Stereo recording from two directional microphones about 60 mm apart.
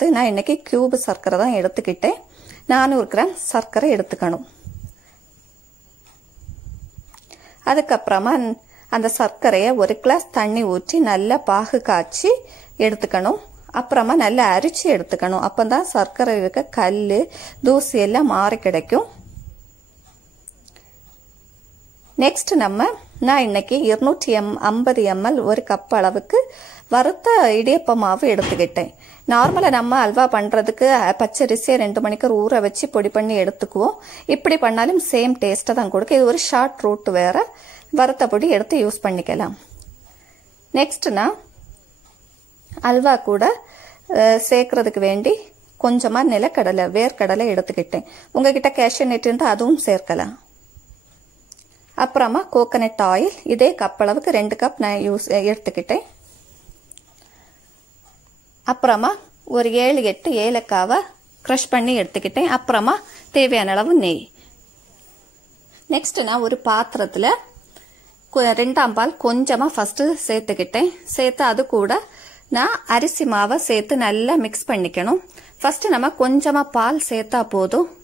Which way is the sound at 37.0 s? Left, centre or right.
Centre.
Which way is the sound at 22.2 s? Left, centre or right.
Centre.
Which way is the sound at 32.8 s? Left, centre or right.
Centre.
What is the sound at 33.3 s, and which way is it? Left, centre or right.
A woman's voice, centre.